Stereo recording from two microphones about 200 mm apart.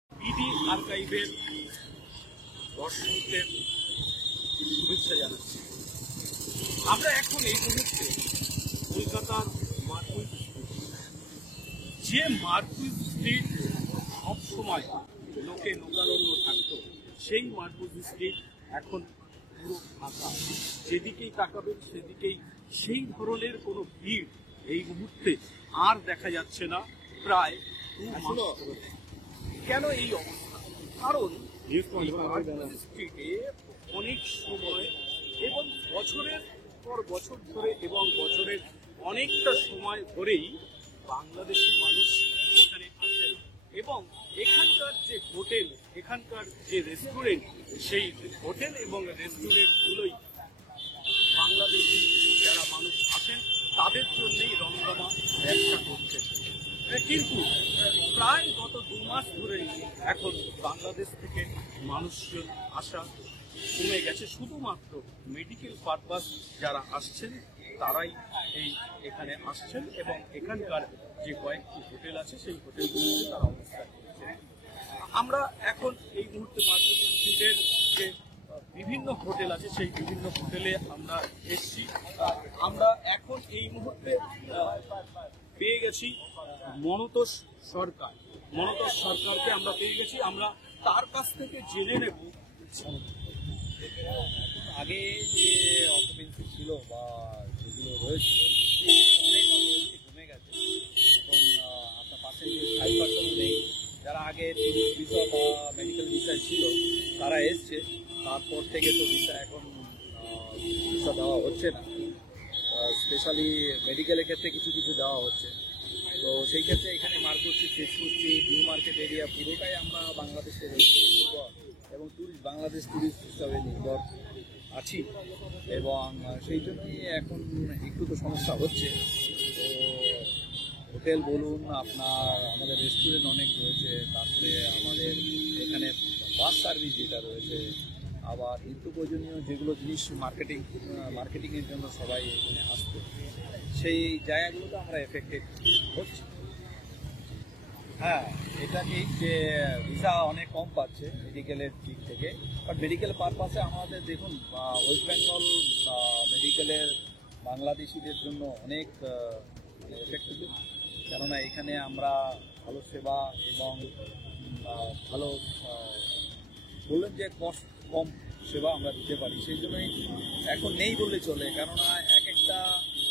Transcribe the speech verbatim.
BD আর্কাইভের দর্শকদের শুভেচ্ছা জানাচ্ছি। আমরা এখন এই মুহূর্তে কলকাতার মার্কুইস যে মার্কুইস স্ট্রিট সবসময় লোকে লোকারণ্য থাকতো, সেই মার্কুইস স্ট্রিট এখন পুরো ফাঁকা। যেদিকেই তাকাবেন সেদিকেই সেই ধরনের কোনো ভিড় এই মুহূর্তে আর দেখা যাচ্ছে না। প্রায় কেন এই অবস্থা? কারণ স্ট্রিটে অনেক সময় এবং বছরের পর বছর ধরে এবং বছরের অনেকটা সময় ধরেই বাংলাদেশি মানুষ এখানে আসেন এবং এখানকার যে হোটেল, এখানকার যে রেস্টুরেন্ট, সেই হোটেল এবং রেস্টুরেন্টগুলোই বাংলাদেশি যারা মানুষ আসেন তাদের জন্যই রমরমা ব্যবসা করছেন। কিন্তু প্রায় গত দু মাস ধরেই এখন বাংলাদেশ থেকে মানুষজন আসা কমে গেছে। শুধুমাত্র মেডিকেল পারপাস যারা আসছেন তারাই এই এখানে আসছেন এবং এখানকার যে কয়েকটি হোটেল আছে সেই হোটেলগুলোতে তারা অবস্থান করছেন। আমরা এখন এই মুহূর্তে মার্কুইস স্ট্রিটের যে বিভিন্ন হোটেল আছে সেই বিভিন্ন হোটেলে আমরা এসছি। আমরা এখন এই মুহূর্তে পেয়ে গেছি মনতোষ সরকার। মনতোষ সরকারকে আমরা পেয়ে গেছি। আমরা তার কাছ থেকে জেনে নেব আগে যে অকুপেন্সি ছিল বা যেগুলো রয়েছে অনেক অকুপেন্সি কমে গেছে। এখন আপনার পাশে যে ফাইভ পার্সেন্ট নেই, যারা আগে ভিসা বা মেডিকেল ভিসা ছিল তারা এসছে, তারপর থেকে তো ভিসা এখন ভিসা দেওয়া হচ্ছে না। স্পেশালি মেডিকেলের ক্ষেত্রে কিছু কিছু দেওয়া হচ্ছে। তো সেই ক্ষেত্রে এখানে Marquis street, ফিশপুর street, new market area পুরোটাই আমরা বাংলাদেশের নির্ভর এবং ট্যুরিস্ট বাংলাদেশ ট্যুরিস্ট হিসাবে নির্ভর আছি এবং সেই জন্যই এখন একটু তো সমস্যা হচ্ছে। তো হোটেল বলুন, আপনার আমাদের রেস্টুরেন্ট অনেক রয়েছে, তারপরে আমাদের এখানে বাস সার্ভিস যেটা রয়েছে, আবার নিত্য প্রয়োজনীয় যেগুলো জিনিস মার্কেটিং মার্কেটিংয়ের জন্য সবাই এখানে আসতো, সেই জায়গাগুলোতে আমরা এফেক্টেড হচ্ছে। হ্যাঁ, এটা ঠিক যে ভিসা অনেক কম পাচ্ছে মেডিকেলের দিক থেকে, বাট মেডিকেল পারপাসে আমাদের দেখুন ওয়েস্ট বেঙ্গল মেডিকেলের বাংলাদেশিদের জন্য অনেক মানে এফেক্টেবল, কেননা এখানে আমরা ভালো সেবা এবং ভালো বললেন যে কস্ট কম সেবা আমরা দিতে পারি। সেই জন্যই এখন নেই বললে চলে, কেননা এক একটা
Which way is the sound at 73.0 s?
15° right (ahead or behind).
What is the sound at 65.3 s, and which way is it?
A man's voice, centre (ahead or behind).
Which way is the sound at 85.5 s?
30° left (ahead or behind).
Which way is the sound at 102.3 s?
Centre (ahead or behind).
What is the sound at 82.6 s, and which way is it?
Speech, 25° left (ahead or behind).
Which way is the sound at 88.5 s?
30° left (ahead or behind).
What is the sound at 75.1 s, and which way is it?
A man's voice, centre (ahead or behind).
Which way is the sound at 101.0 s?
50° left (ahead or behind).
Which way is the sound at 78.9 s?
Centre (ahead or behind).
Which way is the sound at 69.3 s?
Centre (ahead or behind).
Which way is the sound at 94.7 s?
Centre (ahead or behind).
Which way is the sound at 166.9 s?
Centre (ahead or behind).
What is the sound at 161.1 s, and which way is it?
Speech, centre (ahead or behind).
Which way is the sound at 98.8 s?
30° left (ahead or behind).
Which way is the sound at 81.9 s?
50° left (ahead or behind).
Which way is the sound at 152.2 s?
Centre (ahead or behind).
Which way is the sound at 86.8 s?
25° left (ahead or behind).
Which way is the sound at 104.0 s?
Centre (ahead or behind).